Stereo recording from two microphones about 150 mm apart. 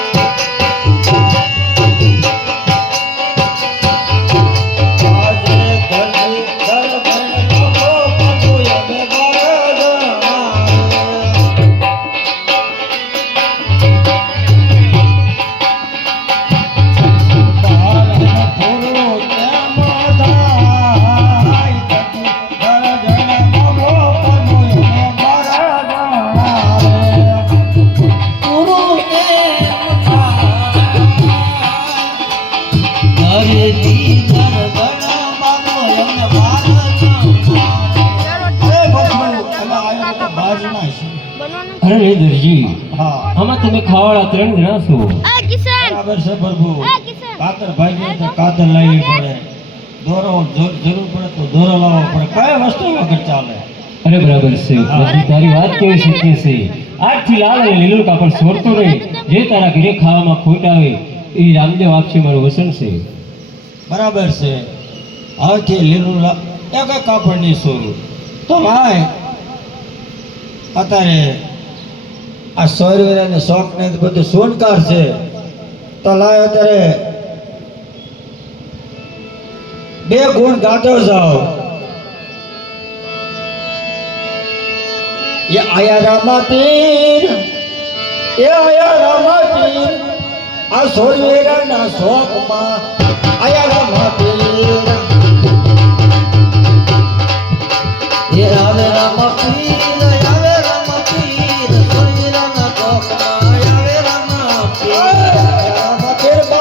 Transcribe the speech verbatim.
અરે દરજી હા આમાં તમે ખાવાળા ત્રણ જણા છો આ કિશન બરાબર છે પ્રભુ આ કિશન કાતર ભાઈ તો કાતર લાવવી પડે દોરો જરૂર પડે તો દોરો લાવવો પડે કઈ વસ્તુ વગર ચાલે અરે બરાબર છે બધી તારી વાત કેવી સત્ય છે આજથી લાલ અને લીલું કાપડ છોડતો નહીં જે તારા ઘરે ખાવામાં ખોટ આવે એ રામદેવ આપશે મારું વસન છે બરાબર છે હવેથી લીલું એક કાપડ નહીં છોડ્યું તો ભાઈ અત્યારે આ સૌરવીર ને શોખ ને બધું સોનકાર છે તો લાય અત્યારે બે ગુણ ગાતો જાઓ ये आया रामा पीर ये आया रामा पीर आ सोरवेरा ना शोक में आया रामा पीर ये आवे रामा पीर आवे रामा पीर सोरवेरा ना शोक में आवे रामा पीर रामा पीर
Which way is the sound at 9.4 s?
65° right (ahead or behind).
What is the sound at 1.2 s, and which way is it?
Tabla, 45° right (ahead or behind).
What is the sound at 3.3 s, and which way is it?
Music, 45° right (ahead or behind).